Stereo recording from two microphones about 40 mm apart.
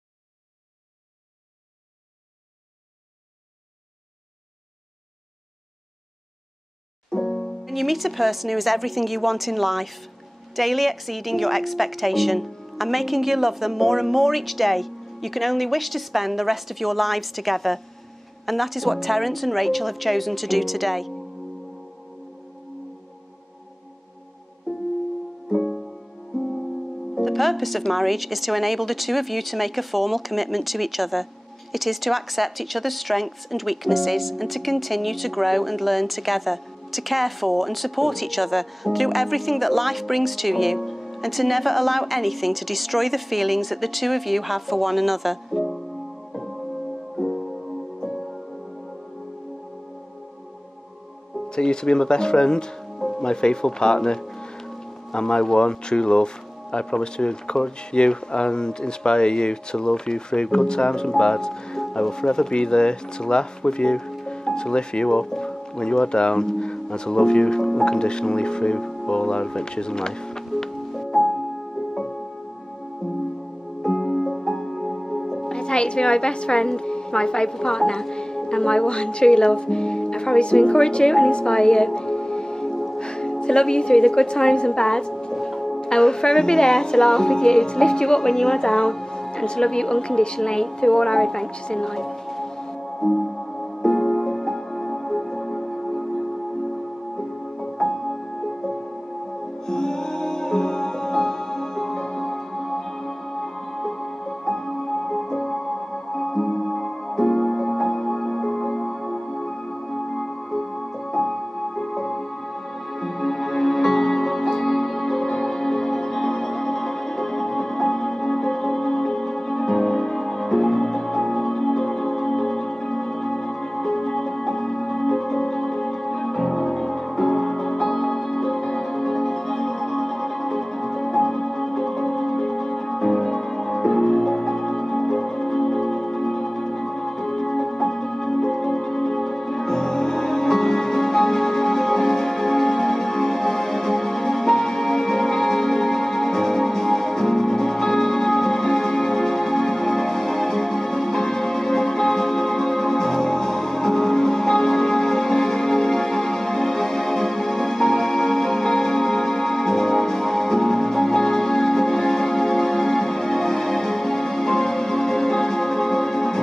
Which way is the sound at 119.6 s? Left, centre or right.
Centre.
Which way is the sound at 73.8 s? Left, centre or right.
Centre.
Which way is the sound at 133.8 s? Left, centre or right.
Centre.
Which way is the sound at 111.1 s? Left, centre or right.
Centre.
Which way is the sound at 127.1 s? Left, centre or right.
Centre.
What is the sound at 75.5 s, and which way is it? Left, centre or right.
A woman's voice, left.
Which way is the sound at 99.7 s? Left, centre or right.
Centre.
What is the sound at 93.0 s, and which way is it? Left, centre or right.
Music, centre.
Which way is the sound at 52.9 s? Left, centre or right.
Centre.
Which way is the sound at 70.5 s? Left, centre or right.
Centre.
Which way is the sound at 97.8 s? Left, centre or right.
Centre.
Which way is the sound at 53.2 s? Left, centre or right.
Left.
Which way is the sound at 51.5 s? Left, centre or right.
Left.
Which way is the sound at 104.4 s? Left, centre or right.
Centre.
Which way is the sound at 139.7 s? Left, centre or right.
Centre.